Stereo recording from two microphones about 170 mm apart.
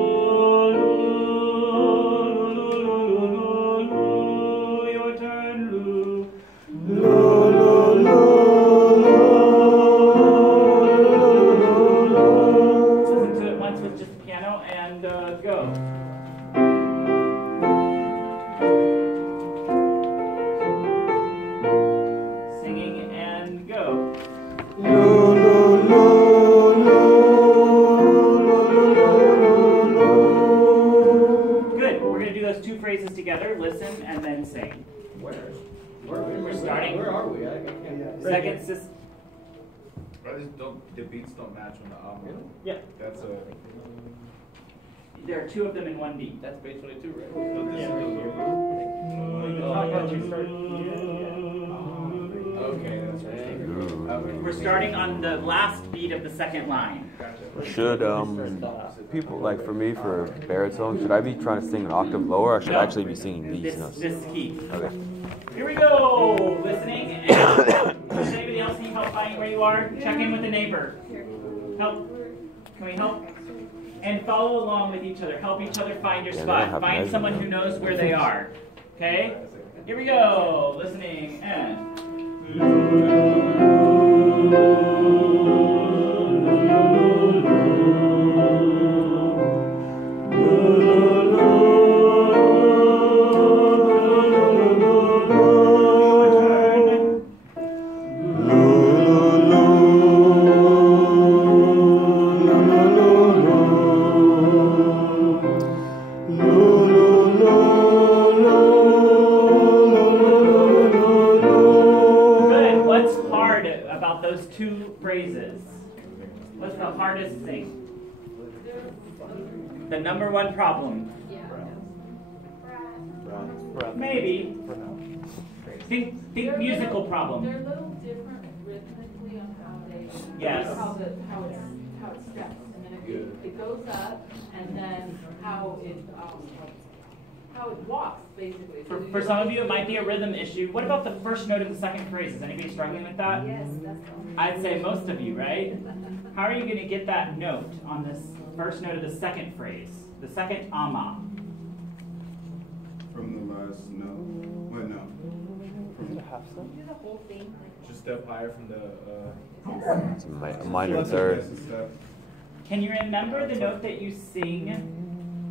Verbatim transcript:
Together, listen, and then sing. Where? Where, where we're starting. Where are we? I, I can't. Yeah. Second, sis. Don't, the beats don't match on the album. Yeah. That's a. There are two of them in one beat. That's bass twenty-two, right? So this yeah. is okay, that's right. Okay. We're starting on the last beat of the second line. Should um people, like for me, for baritone, should I be trying to sing an octave lower, or should no. I actually be singing these this, notes? This key. Okay. Here we go. Listening. And does anybody else need help finding where you are? Check in with the neighbor. Help. Can we help? And follow along with each other. Help each other find your yeah, spot. Find someone who knows where they are. Okay? Here we go. Listening and. The number one problem. Maybe. Think, think musical problem. They're a little different rhythmically on how they. Yes. How the how it's how it steps. I mean, it, it goes up, and then how it um, how it walks basically. For, for some of you, it might be a rhythm issue. What about the first note of the second phrase? Is anybody struggling with that? Yes, that's all. I'd say most of you, right? How are you going to get that note on this first note of the second phrase? The second ama. From the last note. What no? From the half step? Do the whole thing. Just step higher from the. Uh, it's a, mi a minor third. Can you remember the note that you sing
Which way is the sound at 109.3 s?
25° left (ahead or behind).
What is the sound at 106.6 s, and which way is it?
Music, 25° left (ahead or behind).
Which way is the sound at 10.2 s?
20° left (ahead or behind).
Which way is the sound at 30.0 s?
Centre (ahead or behind).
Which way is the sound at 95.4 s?
20° left (ahead or behind).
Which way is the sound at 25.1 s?
20° left (ahead or behind).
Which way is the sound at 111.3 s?
25° left (ahead or behind).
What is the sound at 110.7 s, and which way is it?
Music, 50° left (ahead or behind).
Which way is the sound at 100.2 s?
20° left (ahead or behind).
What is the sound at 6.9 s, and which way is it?
Music, 20° left (ahead or behind).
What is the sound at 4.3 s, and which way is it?
Music, 35° left (ahead or behind).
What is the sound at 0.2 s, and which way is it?
Music, 40° left (ahead or behind).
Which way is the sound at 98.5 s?
20° left (ahead or behind).